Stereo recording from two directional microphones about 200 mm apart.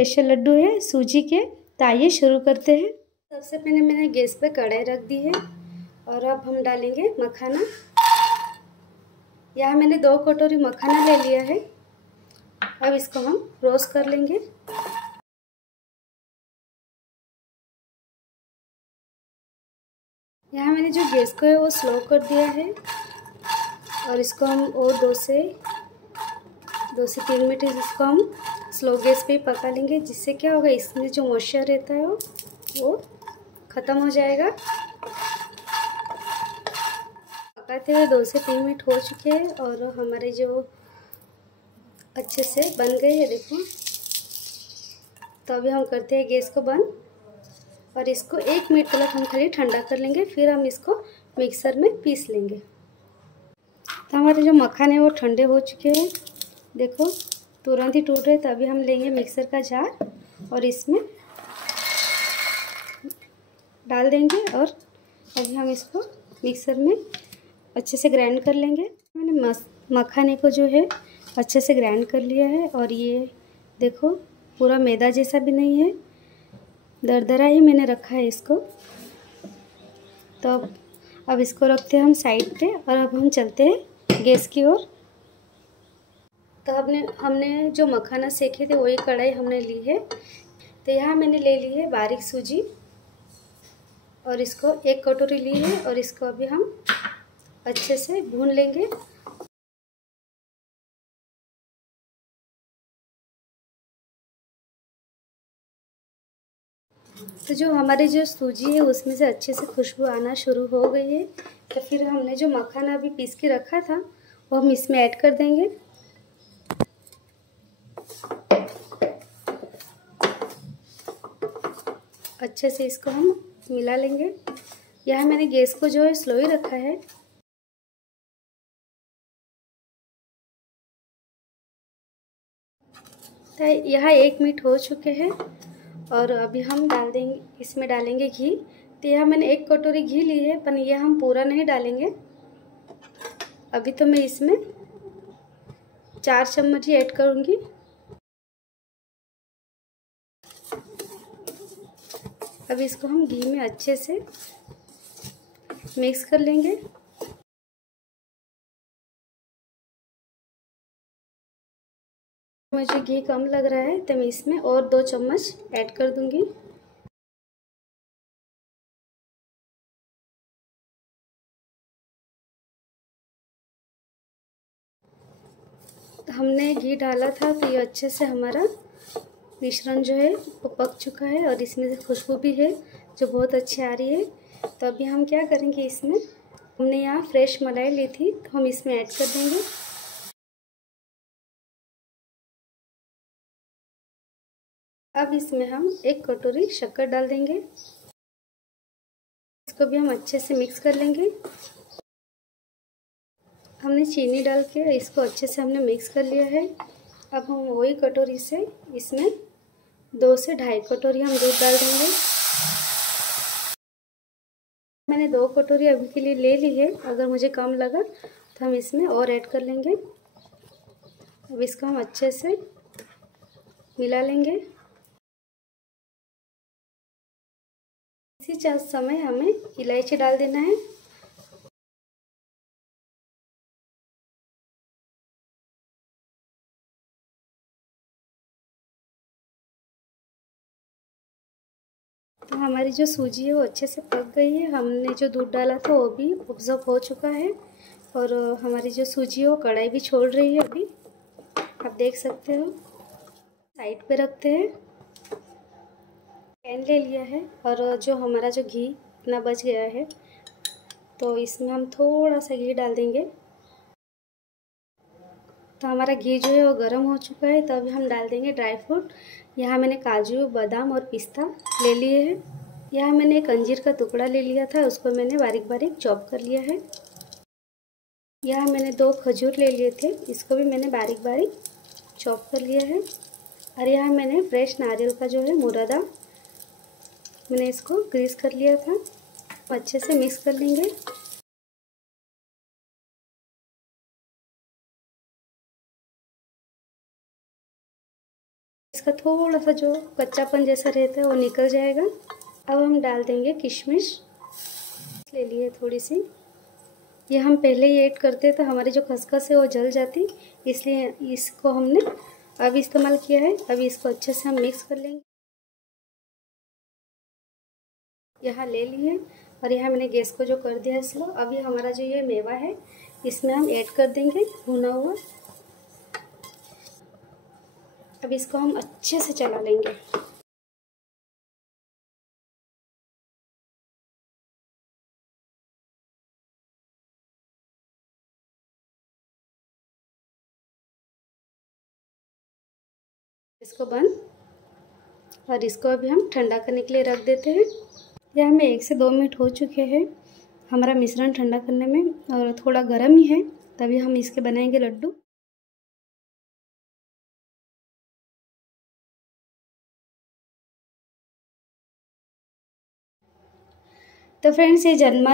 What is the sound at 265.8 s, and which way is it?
Dishes, 45° left (ahead or behind).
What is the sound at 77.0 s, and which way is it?
A woman's voice, 50° left (ahead or behind).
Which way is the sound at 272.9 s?
45° left (ahead or behind).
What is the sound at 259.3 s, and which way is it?
A woman's voice, 40° left (ahead or behind).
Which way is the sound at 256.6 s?
40° left (ahead or behind).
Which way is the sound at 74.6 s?
50° left (ahead or behind).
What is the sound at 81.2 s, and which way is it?
A woman's voice, 45° left (ahead or behind).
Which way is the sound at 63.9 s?
45° left (ahead or behind).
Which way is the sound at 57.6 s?
45° left (ahead or behind).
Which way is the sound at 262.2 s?
45° left (ahead or behind).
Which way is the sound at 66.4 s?
50° left (ahead or behind).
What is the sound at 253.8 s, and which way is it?
Dishes, 45° left (ahead or behind).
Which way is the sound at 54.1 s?
45° left (ahead or behind).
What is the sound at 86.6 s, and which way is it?
A woman's voice, 50° left (ahead or behind).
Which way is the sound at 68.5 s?
45° left (ahead or behind).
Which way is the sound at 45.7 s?
45° left (ahead or behind).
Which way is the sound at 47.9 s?
45° left (ahead or behind).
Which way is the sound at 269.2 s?
45° left (ahead or behind).